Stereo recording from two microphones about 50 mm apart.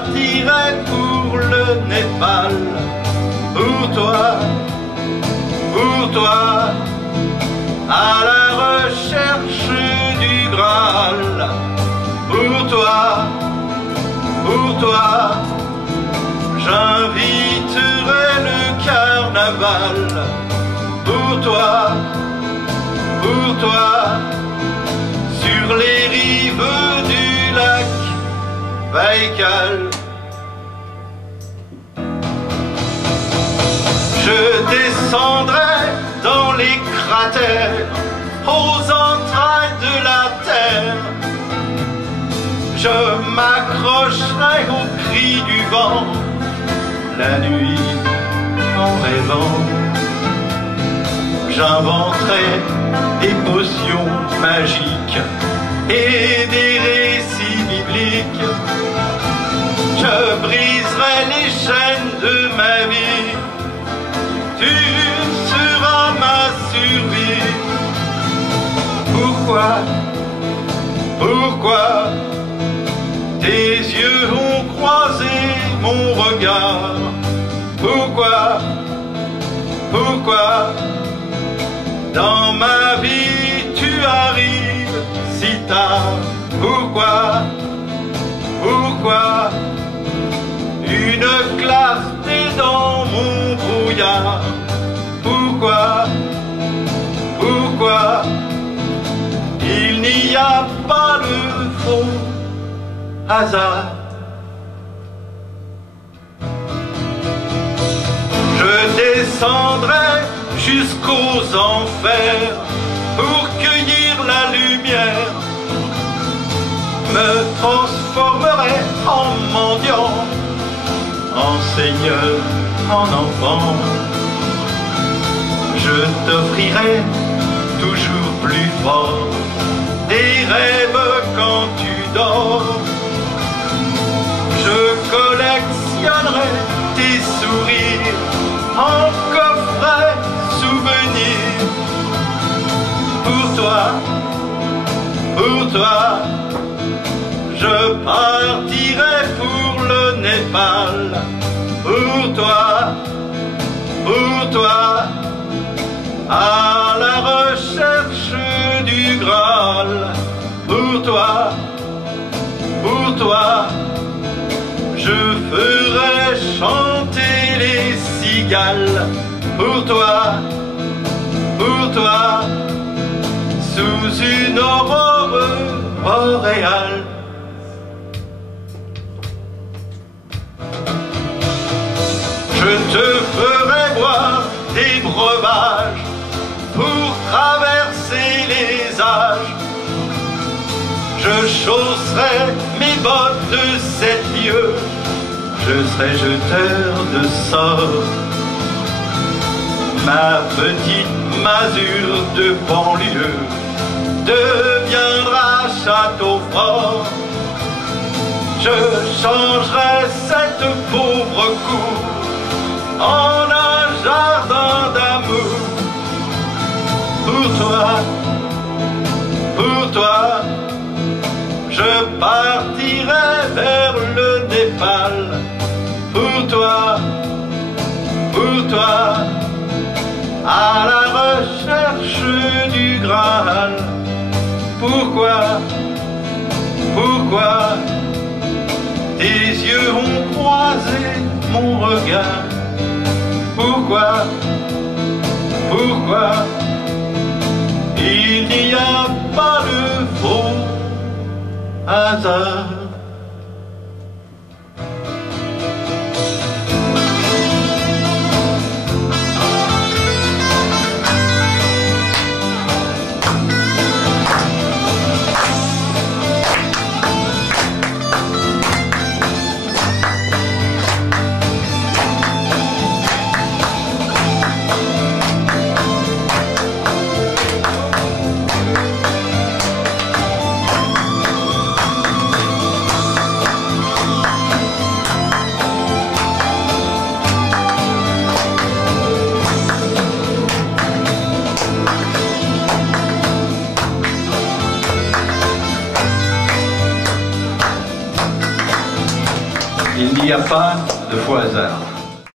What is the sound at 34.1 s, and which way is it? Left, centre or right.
Music, centre.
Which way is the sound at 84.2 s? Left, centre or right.
Centre.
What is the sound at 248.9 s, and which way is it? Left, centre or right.
Music, centre.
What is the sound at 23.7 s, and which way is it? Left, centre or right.
Music, centre.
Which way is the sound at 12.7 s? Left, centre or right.
Centre.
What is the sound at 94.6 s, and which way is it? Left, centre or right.
Music, centre.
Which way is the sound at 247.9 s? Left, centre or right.
Centre.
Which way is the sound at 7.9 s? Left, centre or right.
Centre.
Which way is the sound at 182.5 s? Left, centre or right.
Centre.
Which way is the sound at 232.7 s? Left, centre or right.
Centre.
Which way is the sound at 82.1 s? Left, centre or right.
Centre.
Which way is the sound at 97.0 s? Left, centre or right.
Centre.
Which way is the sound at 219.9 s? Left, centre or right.
Centre.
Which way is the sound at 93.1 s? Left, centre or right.
Centre.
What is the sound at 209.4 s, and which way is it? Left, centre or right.
Music, centre.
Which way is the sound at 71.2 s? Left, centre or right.
Centre.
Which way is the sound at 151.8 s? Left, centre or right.
Centre.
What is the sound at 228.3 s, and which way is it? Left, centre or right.
Music, centre.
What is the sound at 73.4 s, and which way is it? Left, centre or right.
Music, centre.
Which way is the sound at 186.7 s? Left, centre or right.
Centre.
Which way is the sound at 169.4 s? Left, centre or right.
Centre.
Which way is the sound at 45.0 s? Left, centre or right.
Centre.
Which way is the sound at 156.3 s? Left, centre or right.
Centre.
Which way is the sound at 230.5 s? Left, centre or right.
Centre.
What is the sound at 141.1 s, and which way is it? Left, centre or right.
Music, centre.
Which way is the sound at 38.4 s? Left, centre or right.
Centre.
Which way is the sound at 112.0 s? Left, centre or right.
Centre.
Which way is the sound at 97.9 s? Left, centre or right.
Centre.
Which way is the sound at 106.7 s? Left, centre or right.
Centre.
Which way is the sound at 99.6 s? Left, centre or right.
Centre.